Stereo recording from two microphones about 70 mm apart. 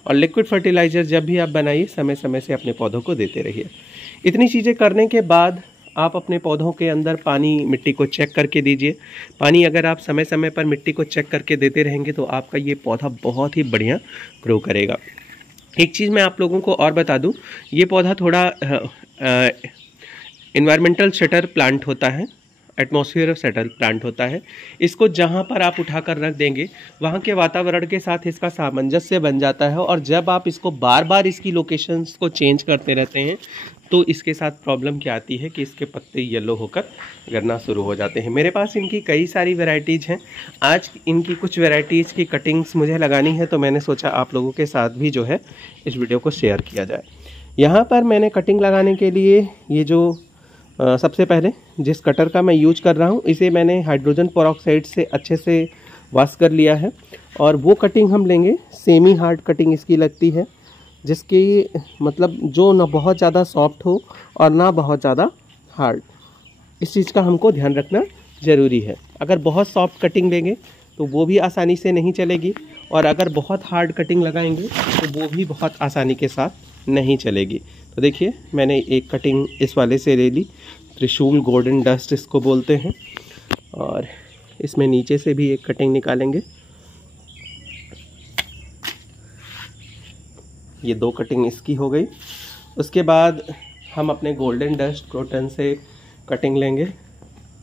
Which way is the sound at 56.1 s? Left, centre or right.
Left.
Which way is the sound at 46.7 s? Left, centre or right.
Centre.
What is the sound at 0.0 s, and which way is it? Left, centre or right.
Speech, centre.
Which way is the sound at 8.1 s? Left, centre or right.
Centre.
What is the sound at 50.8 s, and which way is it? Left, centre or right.
Speech, centre.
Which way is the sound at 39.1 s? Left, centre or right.
Right.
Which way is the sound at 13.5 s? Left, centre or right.
Centre.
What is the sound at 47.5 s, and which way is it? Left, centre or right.
Speech, centre.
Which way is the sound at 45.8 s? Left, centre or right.
Right.